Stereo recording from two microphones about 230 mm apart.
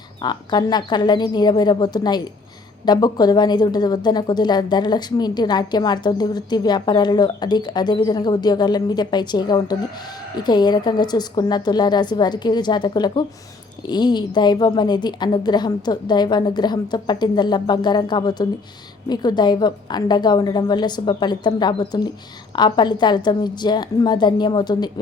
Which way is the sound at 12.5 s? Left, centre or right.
Centre.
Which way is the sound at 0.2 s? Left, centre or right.
Centre.